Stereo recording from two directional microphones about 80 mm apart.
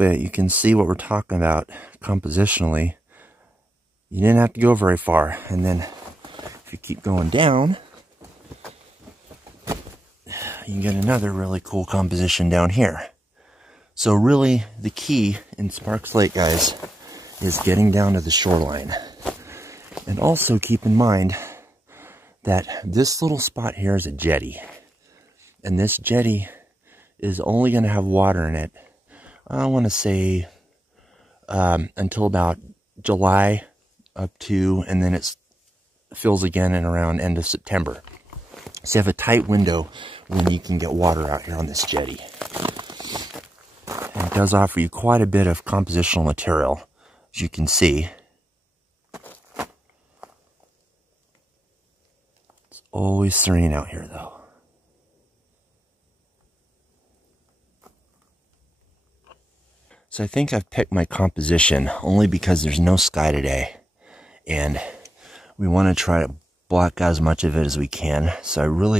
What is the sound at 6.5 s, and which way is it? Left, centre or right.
Speech, right.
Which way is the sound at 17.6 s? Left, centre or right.
Right.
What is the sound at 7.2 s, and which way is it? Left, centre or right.
Speech, right.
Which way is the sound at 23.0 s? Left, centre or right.
Right.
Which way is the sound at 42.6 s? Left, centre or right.
Right.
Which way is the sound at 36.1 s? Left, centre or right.
Centre.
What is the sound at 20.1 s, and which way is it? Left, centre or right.
Speech, right.